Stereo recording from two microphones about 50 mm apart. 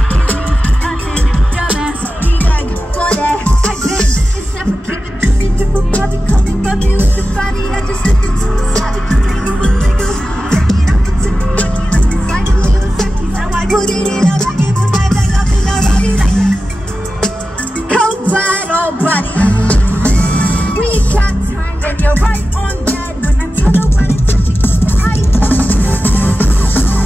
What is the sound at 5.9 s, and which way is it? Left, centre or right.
Music, left.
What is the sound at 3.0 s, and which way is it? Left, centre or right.
Music, left.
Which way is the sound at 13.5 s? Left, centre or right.
Centre.